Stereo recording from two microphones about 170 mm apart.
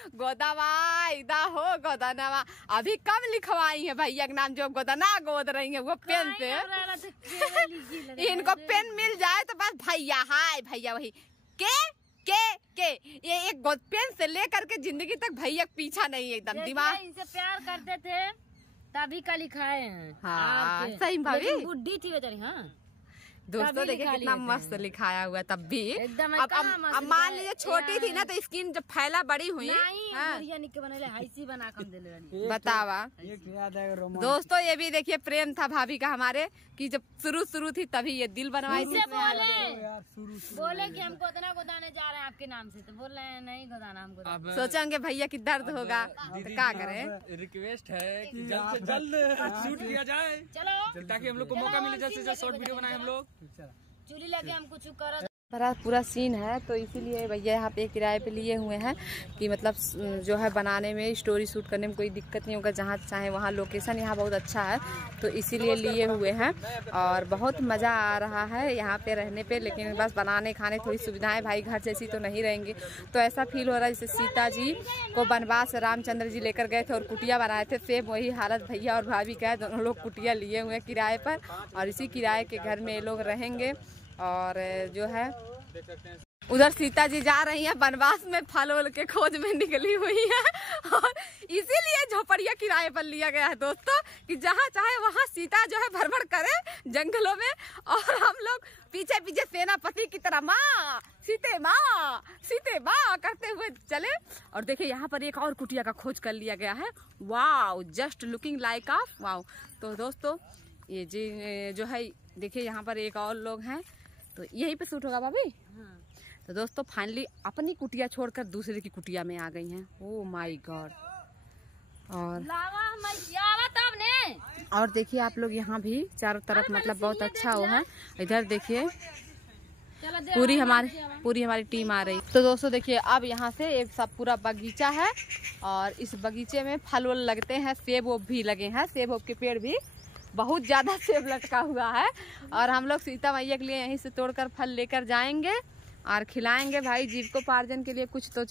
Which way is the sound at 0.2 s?
5° left (ahead or behind).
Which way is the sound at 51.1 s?
65° right (ahead or behind).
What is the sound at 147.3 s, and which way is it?
Speech, 20° right (ahead or behind).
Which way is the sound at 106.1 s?
10° right (ahead or behind).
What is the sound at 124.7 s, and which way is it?
Speech, 20° right (ahead or behind).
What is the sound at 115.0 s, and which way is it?
Speech, 25° right (ahead or behind).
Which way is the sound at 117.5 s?
25° right (ahead or behind).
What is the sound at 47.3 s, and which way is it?
Speech, 45° right (ahead or behind).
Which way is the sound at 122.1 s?
Centre (ahead or behind).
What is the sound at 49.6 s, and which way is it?
Speech, 70° right (ahead or behind).